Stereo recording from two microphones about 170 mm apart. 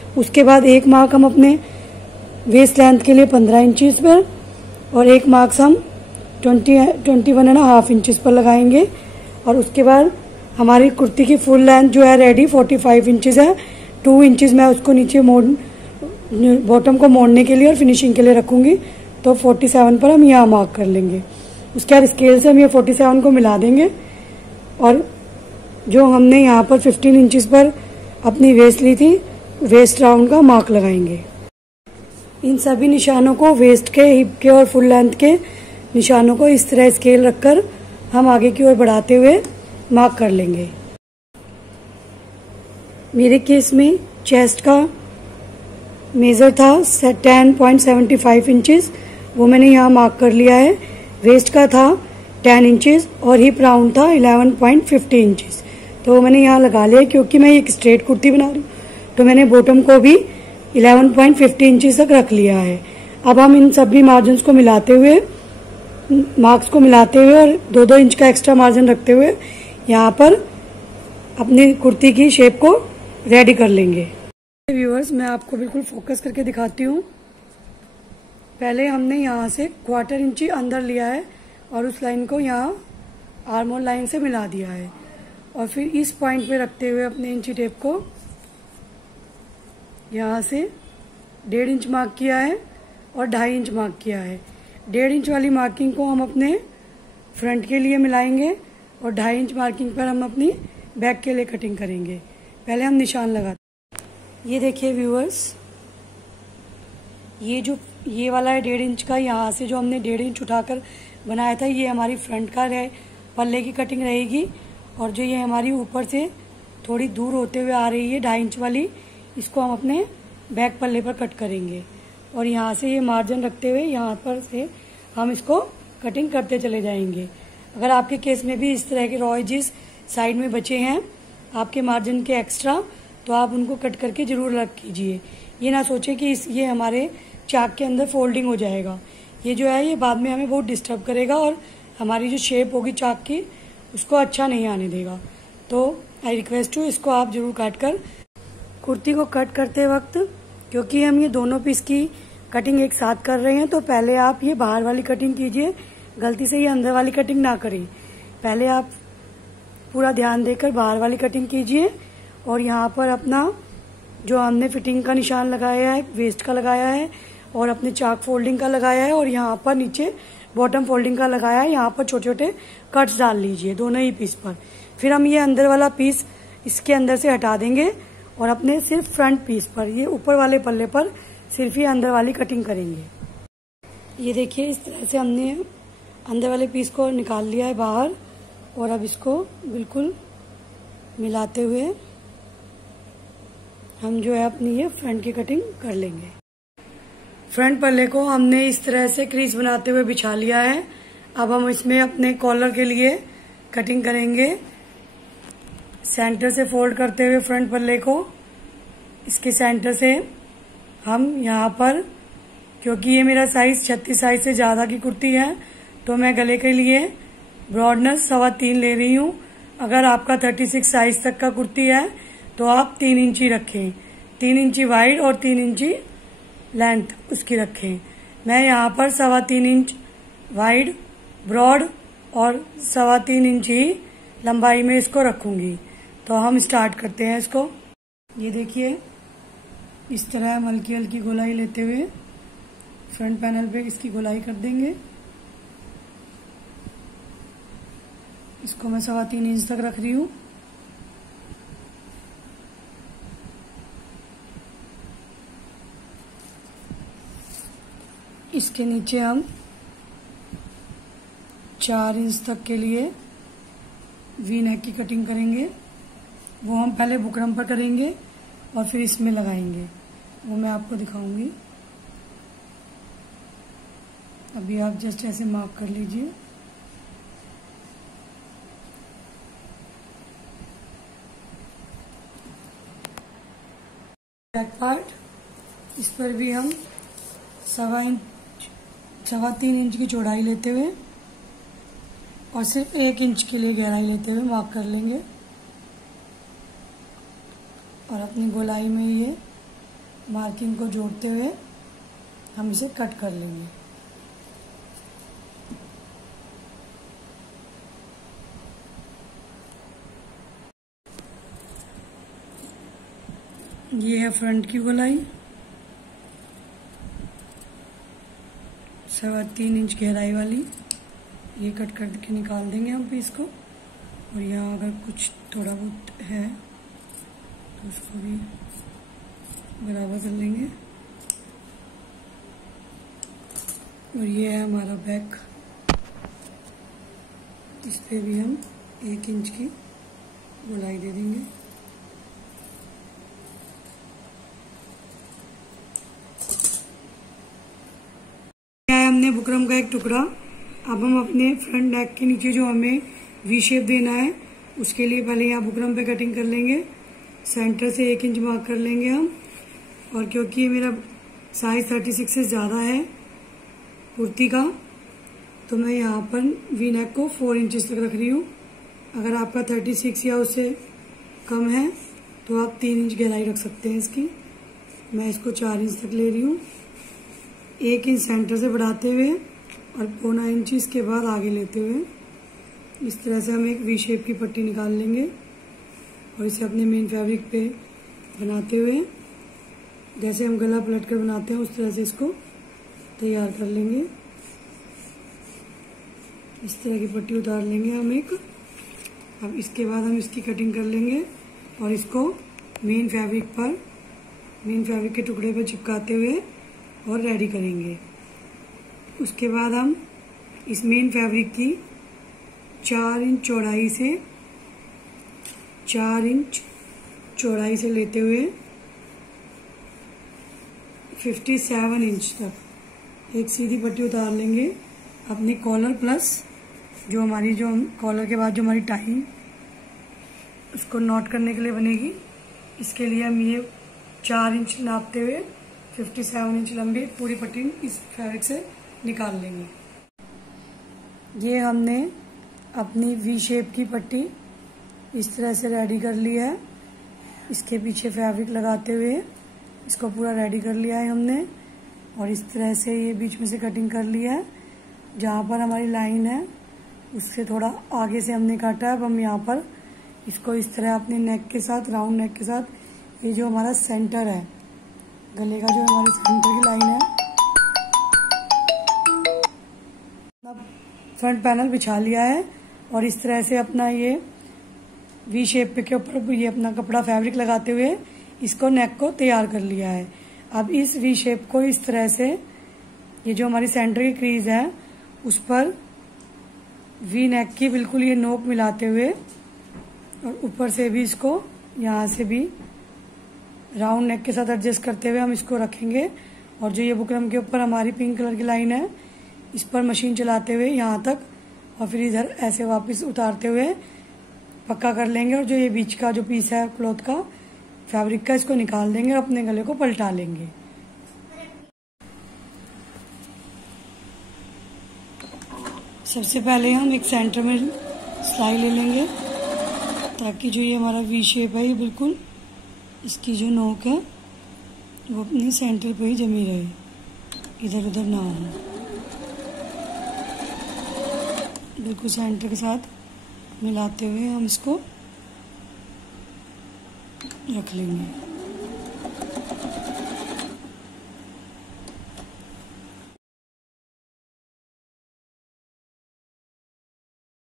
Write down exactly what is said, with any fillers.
उसके बाद एक मार्क हम अपने वेस्ट लेंथ के लिए पंद्रह इंचीज पर और एक मार्क्स हम twenty twenty one and half inches पर लगाएंगे। और उसके बाद हमारी कुर्ती की फुल लेंथ जो है रेडी फोर्टी फाइव इंचज है। टू इंचज मैं उसको नीचे मोड़ बॉटम को मोड़ने के लिए और फिनिशिंग के लिए रखूंगी, तो फोर्टी सेवन पर हम यहाँ मार्क कर लेंगे। उसके बाद स्केल से हम ये फोर्टी सेवन को मिला देंगे और जो हमने यहाँ पर फिफ्टीन इंचज पर अपनी वेस्ट ली थी, वेस्ट राउंड का मार्क लगाएंगे। इन सभी निशानों को वेस्ट के, हिप के और फुल लेंथ के निशानों को इस तरह स्केल रखकर हम आगे की ओर बढ़ाते हुए मार्क कर लेंगे। मेरे केस में चेस्ट का मेजर था ten point seven five inches, वो मैंने यहाँ मार्क कर लिया है। वेस्ट का था टेन इंचज और हिप राउंड था इलेवन पॉइंट फिफ्टी इंचज, तो वो मैंने यहाँ लगा लिया। क्योंकि मैं एक स्ट्रेट कुर्ती बना रही हूँ तो मैंने बॉटम को भी इलेवन पॉइंट फिफ्टी इंचज तक रख लिया है। अब हम इन सभी मार्जिन को मिलाते हुए मार्क्स को मिलाते हुए और दो दो इंच का एक्स्ट्रा मार्जिन रखते हुए यहाँ पर अपनी कुर्ती की शेप को रेडी कर लेंगे। व्यूअर्स, मैं आपको बिल्कुल फोकस करके दिखाती हूँ। पहले हमने यहाँ से क्वार्टर इंची अंदर लिया है और उस लाइन को यहाँ आर्मोल लाइन से मिला दिया है और फिर इस पॉइंट पे रखते हुए अपने इंची टेप को यहाँ से डेढ़ इंच मार्क किया है और ढाई इंच मार्क किया है। डेढ़ इंच वाली मार्किंग को हम अपने फ्रंट के लिए मिलाएंगे और ढाई इंच मार्किंग पर हम अपनी बैक के लिए कटिंग करेंगे। पहले हम निशान लगाते हैं। ये देखिए व्यूअर्स, ये जो ये वाला है डेढ़ इंच का, यहाँ से जो हमने डेढ़ इंच उठाकर बनाया था ये हमारी फ्रंट का रहे पल्ले की कटिंग रहेगी। और जो ये हमारी ऊपर से थोड़ी दूर होते हुए आ रही है ढाई इंच वाली, इसको हम अपने बैक पल्ले पर कट करेंगे। और यहाँ से ये मार्जिन रखते हुए यहाँ पर से हम इसको कटिंग करते चले जाएंगे। अगर आपके केस में भी इस तरह के रॉ एजेस साइड में बचे हैं आपके मार्जिन के एक्स्ट्रा, तो आप उनको कट करके जरूर रख कीजिए। ये ना सोचें कि इस ये हमारे चाक के अंदर फोल्डिंग हो जाएगा, ये जो है ये बाद में हमें बहुत डिस्टर्ब करेगा और हमारी जो शेप होगी चाक की उसको अच्छा नहीं आने देगा। तो आई रिक्वेस्ट यू, इसको आप जरूर काट कर कुर्ती को कट करते वक्त, क्योंकि हम ये दोनों पीस की कटिंग एक साथ कर रहे हैं, तो पहले आप ये बाहर वाली कटिंग कीजिए, गलती से ये अंदर वाली कटिंग ना करें। पहले आप पूरा ध्यान देकर बाहर वाली कटिंग कीजिए और यहाँ पर अपना जो हमने फिटिंग का निशान लगाया है, वेस्ट का लगाया है और अपने चाक फोल्डिंग का लगाया है और यहाँ पर नीचे बॉटम फोल्डिंग का लगाया है, यहाँ पर छोटे छोटे कट्स डाल लीजिए दोनों ही पीस पर। फिर हम ये अंदर वाला पीस इसके अंदर से हटा देंगे और अपने सिर्फ फ्रंट पीस पर, ये ऊपर वाले पल्ले पर सिर्फ ही अंदर वाली कटिंग करेंगे। ये देखिए, इस तरह से हमने अंदर वाले पीस को निकाल लिया है बाहर और अब इसको बिल्कुल मिलाते हुए हम जो है अपनी ये फ्रंट की कटिंग कर लेंगे। फ्रंट पल्ले को हमने इस तरह से क्रीज बनाते हुए बिछा लिया है। अब हम इसमें अपने कॉलर के लिए कटिंग करेंगे। सेंटर से फोल्ड करते हुए फ्रंट पल्ले को इसके सेंटर से हम यहाँ पर, क्योंकि ये मेरा साइज छत्तीस साइज से ज्यादा की कुर्ती है तो मैं गले के लिए ब्रॉडनेस सवा तीन ले रही हूँ। अगर आपका थर्टी सिक्स साइज तक का कुर्ती है तो आप तीन इंची रखें, तीन इंची वाइड और तीन इंची लेंथ उसकी रखें। मैं यहाँ पर सवा तीन इंच वाइड ब्रॉड और सवा तीन इंची लंबाई में इसको रखूंगी। तो हम स्टार्ट करते हैं इसको। ये देखिए, इस तरह हम हल्की हल्की गोलाई लेते हुए फ्रंट पैनल पे इसकी गोलाई कर देंगे। इसको मैं सवा तीन इंच तक रख रही हूँ। इसके नीचे हम चार इंच तक के लिए वी नेक की कटिंग करेंगे। वो हम पहले बुकरम पर करेंगे और फिर इसमें लगाएंगे, वो मैं आपको दिखाऊंगी। अभी आप जस्ट ऐसे मार्क कर लीजिए। बैक पार्ट, इस पर भी हम सवा इंच सवा तीन इंच की चौड़ाई लेते हुए और सिर्फ एक इंच के लिए गहराई लेते हुए मार्क कर लेंगे और अपनी गोलाई में ये मार्किंग को जोड़ते हुए हम इसे कट कर लेंगे। ये है फ्रंट की गोलाई, सवा तीन इंच गहराई वाली, ये कट करके निकाल देंगे हम पीस को। और यहाँ अगर कुछ थोड़ा बहुत है तो उसको भी बराबर कर लेंगे। और ये है हमारा बैक, इस पे भी हम एक इंच की गोलाई दे देंगे। हमने बुकरम का एक टुकड़ा, अब हम अपने फ्रंट नेक के नीचे जो हमें वी शेप देना है उसके लिए पहले यहाँ बुकरम पे कटिंग कर लेंगे। सेंटर से एक इंच मार्क कर लेंगे हम, और क्योंकि ये मेरा साइज थर्टी सिक्स से ज़्यादा है कुर्ती का, तो मैं यहाँ पर वी नेक को फोर इंचेस तक रख रही हूँ। अगर आपका थर्टी सिक्स या उससे कम है तो आप तीन इंच गहराई रख सकते हैं इसकी। मैं इसको चार इंच तक ले रही हूँ। एक इंच सेंटर से बढ़ाते हुए और पौना इंच इसके बाद आगे लेते हुए इस तरह से हम एक वी शेप की पट्टी निकाल लेंगे और इसे अपने मेन फैब्रिक पे बनाते हुए जैसे हम गला पलट कर बनाते हैं उस तरह से इसको तैयार कर लेंगे। इस तरह की पट्टी उतार लेंगे हम एक। अब इसके बाद हम इसकी कटिंग कर लेंगे और इसको मेन फैब्रिक पर मेन फैब्रिक के टुकड़े पर चिपकाते हुए और रेडी करेंगे। उसके बाद हम इस मेन फैब्रिक की चार इंच चौड़ाई से चार इंच चौड़ाई से लेते हुए सत्तावन इंच तक एक सीधी पट्टी उतार लेंगे अपनी कॉलर प्लस जो हमारी जो कॉलर के बाद जो हमारी टाई उसको नॉट करने के लिए बनेगी। इसके लिए हम ये चार इंच नापते हुए सत्तावन इंच लंबी पूरी पट्टी इस फैब्रिक से निकाल लेंगे। ये हमने अपनी वी शेप की पट्टी इस तरह से रेडी कर ली है। इसके पीछे फैब्रिक लगाते हुए इसको पूरा रेडी कर लिया है हमने और इस तरह से ये बीच में से कटिंग कर लिया है। जहाँ पर हमारी लाइन है उससे थोड़ा आगे से हमने काटा है। अब हम यहाँ पर इसको इस तरह अपने नेक के साथ राउंड नेक के साथ ये जो हमारा सेंटर है गले का जो हमारी सेंटर की लाइन है फ्रंट पैनल बिछा लिया है और इस तरह से अपना ये वी शेप के ऊपर ये अपना कपड़ा फैब्रिक लगाते हुए इसको नेक को तैयार कर लिया है। अब इस वी शेप को इस तरह से ये जो हमारी सेंटर की क्रीज है उस पर वी नेक की बिल्कुल ये नोक मिलाते हुए और ऊपर से भी इसको यहाँ से भी राउंड नेक के साथ एडजस्ट करते हुए हम इसको रखेंगे। और जो ये बुकरम के ऊपर हमारी पिंक कलर की लाइन है इस पर मशीन चलाते हुए यहाँ तक और फिर इधर ऐसे वापस उतारते हुए पक्का कर लेंगे। और जो ये बीच का जो पीस है क्लॉथ का फैब्रिक का इसको निकाल देंगे और अपने गले को पलटा लेंगे। सबसे पहले हम एक सेंटर में सिलाई ले लेंगे ताकि जो ये हमारा वी शेप है ये बिल्कुल इसकी जो नोक है वो अपनी सेंटर पे ही जमी रहे, इधर उधर ना हो, बिल्कुल सेंटर के साथ मिलाते हुए हम इसको रख लेंगे।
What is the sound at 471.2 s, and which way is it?
A woman's voice, 15° right (ahead or behind).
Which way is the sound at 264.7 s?
40° right (ahead or behind).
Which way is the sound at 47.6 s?
Centre (ahead or behind).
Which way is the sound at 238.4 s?
50° right (ahead or behind).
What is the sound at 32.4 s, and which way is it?
A woman's voice, centre (ahead or behind).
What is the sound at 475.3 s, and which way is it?
A woman's voice, 5° right (ahead or behind).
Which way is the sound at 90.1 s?
Centre (ahead or behind).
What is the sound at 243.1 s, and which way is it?
A woman's voice, 50° right (ahead or behind).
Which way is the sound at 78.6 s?
5° right (ahead or behind).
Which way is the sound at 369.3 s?
20° left (ahead or behind).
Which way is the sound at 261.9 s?
45° right (ahead or behind).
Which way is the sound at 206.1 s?
10° right (ahead or behind).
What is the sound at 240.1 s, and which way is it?
A woman's voice, 45° right (ahead or behind).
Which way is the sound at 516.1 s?
40° right (ahead or behind).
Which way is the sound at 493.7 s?
5° right (ahead or behind).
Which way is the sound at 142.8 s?
Centre (ahead or behind).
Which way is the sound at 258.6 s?
35° right (ahead or behind).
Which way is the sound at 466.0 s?
60° left (ahead or behind).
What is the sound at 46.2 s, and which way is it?
A woman's voice, centre (ahead or behind).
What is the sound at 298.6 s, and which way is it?
A woman's voice, 30° right (ahead or behind).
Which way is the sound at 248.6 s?
50° right (ahead or behind).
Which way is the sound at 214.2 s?
10° right (ahead or behind).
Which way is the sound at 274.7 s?
50° right (ahead or behind).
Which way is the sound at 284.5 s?
25° right (ahead or behind).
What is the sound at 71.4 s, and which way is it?
A woman's voice, 5° right (ahead or behind).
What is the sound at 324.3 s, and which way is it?
A woman's voice, 90° right.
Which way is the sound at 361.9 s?
15° left (ahead or behind).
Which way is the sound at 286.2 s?
20° right (ahead or behind).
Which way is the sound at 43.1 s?
Centre (ahead or behind).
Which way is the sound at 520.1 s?
40° right (ahead or behind).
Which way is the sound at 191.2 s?
Centre (ahead or behind).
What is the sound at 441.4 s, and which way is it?
A woman's voice, 20° right (ahead or behind).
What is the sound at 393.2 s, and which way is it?
Speech, 30° left (ahead or behind).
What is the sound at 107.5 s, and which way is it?
A woman's voice, 5° left (ahead or behind).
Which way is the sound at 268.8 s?
50° right (ahead or behind).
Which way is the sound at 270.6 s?
45° right (ahead or behind).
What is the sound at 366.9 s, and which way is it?
A woman's voice, 25° left (ahead or behind).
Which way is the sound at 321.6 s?
75° right (ahead or behind).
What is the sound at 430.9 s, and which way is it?
Speech, 15° left (ahead or behind).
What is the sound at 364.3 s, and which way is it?
A woman's voice, 20° left (ahead or behind).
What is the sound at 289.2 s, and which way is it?
A woman's voice, 35° right (ahead or behind).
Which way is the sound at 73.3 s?
5° right (ahead or behind).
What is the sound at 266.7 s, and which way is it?
A woman's voice, 40° right (ahead or behind).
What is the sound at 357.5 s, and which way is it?
A woman's voice, 20° left (ahead or behind).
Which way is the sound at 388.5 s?
30° left (ahead or behind).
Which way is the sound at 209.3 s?
10° right (ahead or behind).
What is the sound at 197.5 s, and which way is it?
A woman's voice, 25° right (ahead or behind).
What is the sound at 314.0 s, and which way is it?
Speech, 90° right.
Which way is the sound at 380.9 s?
20° left (ahead or behind).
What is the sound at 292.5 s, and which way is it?
A woman's voice, 25° right (ahead or behind).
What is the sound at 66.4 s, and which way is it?
A woman's voice, 5° right (ahead or behind).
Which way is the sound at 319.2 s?
85° right.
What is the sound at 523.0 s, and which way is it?
A woman's voice, 50° right (ahead or behind).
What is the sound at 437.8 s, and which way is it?
A woman's voice, centre (ahead or behind).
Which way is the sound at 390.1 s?
30° left (ahead or behind).